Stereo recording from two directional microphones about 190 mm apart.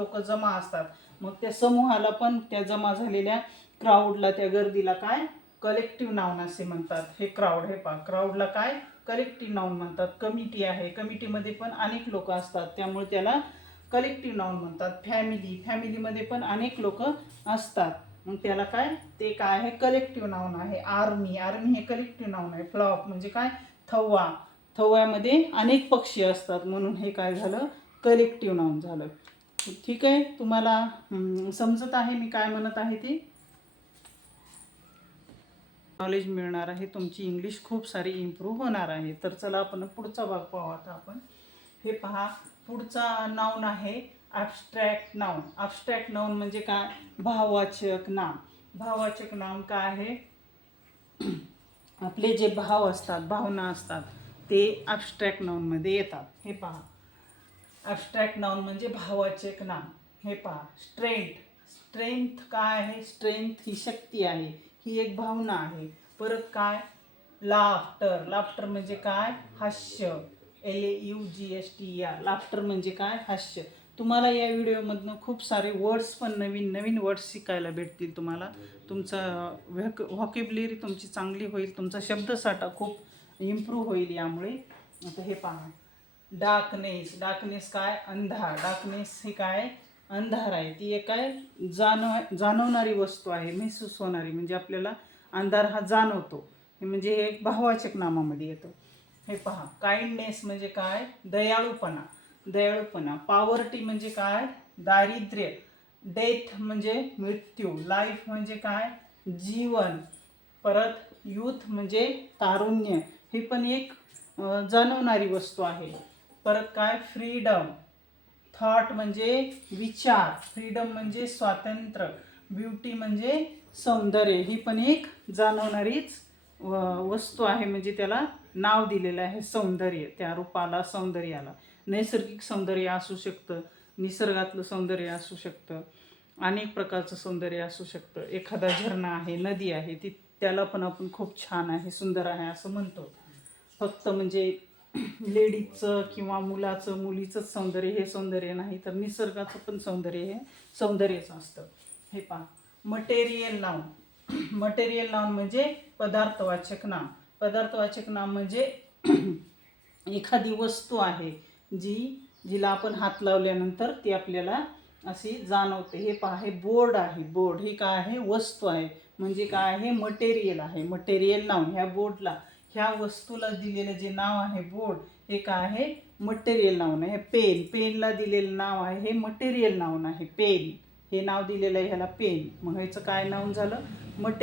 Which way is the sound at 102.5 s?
40° left (ahead or behind).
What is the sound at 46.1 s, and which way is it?
Speech, 25° left (ahead or behind).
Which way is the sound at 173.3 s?
15° left (ahead or behind).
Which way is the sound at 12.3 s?
30° left (ahead or behind).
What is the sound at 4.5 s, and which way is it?
Speech, 15° left (ahead or behind).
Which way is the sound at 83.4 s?
20° left (ahead or behind).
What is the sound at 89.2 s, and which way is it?
Speech, 20° left (ahead or behind).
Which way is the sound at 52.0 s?
25° left (ahead or behind).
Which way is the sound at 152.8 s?
20° left (ahead or behind).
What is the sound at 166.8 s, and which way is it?
Speech, 20° left (ahead or behind).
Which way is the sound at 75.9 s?
10° left (ahead or behind).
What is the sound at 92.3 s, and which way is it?
Speech, 30° left (ahead or behind).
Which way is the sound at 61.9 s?
15° left (ahead or behind).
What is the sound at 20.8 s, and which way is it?
Speech, 20° left (ahead or behind).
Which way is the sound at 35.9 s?
Centre (ahead or behind).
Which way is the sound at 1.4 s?
30° left (ahead or behind).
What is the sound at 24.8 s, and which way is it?
Speech, 30° left (ahead or behind).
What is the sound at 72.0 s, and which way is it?
Speech, 20° left (ahead or behind).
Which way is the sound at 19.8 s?
30° left (ahead or behind).